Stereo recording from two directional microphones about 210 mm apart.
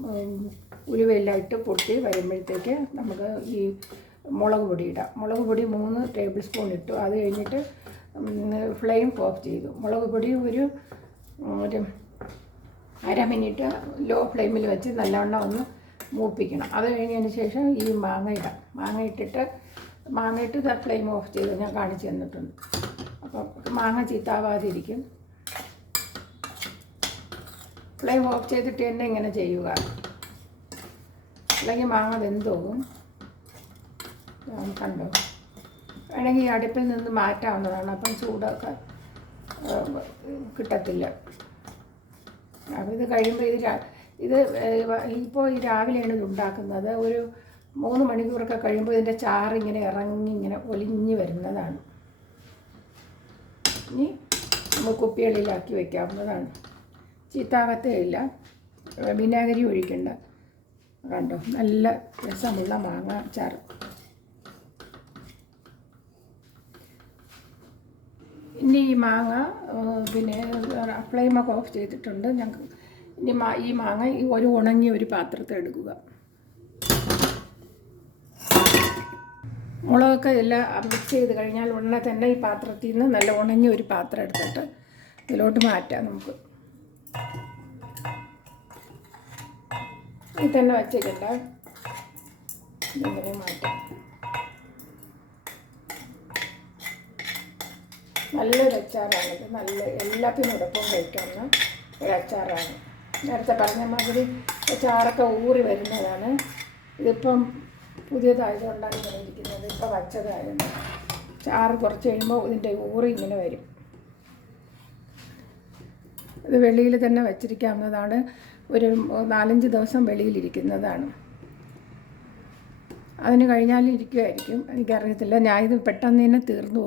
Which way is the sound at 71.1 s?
45° left (ahead or behind).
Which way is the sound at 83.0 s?
40° left (ahead or behind).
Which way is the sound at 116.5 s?
45° left (ahead or behind).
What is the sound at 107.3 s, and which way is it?
A woman's voice, 30° left (ahead or behind).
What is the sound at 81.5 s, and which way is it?
A woman's voice, 30° left (ahead or behind).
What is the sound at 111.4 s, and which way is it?
A woman's voice, 35° left (ahead or behind).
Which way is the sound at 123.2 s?
50° left (ahead or behind).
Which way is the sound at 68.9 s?
55° left (ahead or behind).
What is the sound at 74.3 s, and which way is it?
Speech, 50° left (ahead or behind).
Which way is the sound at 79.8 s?
55° left (ahead or behind).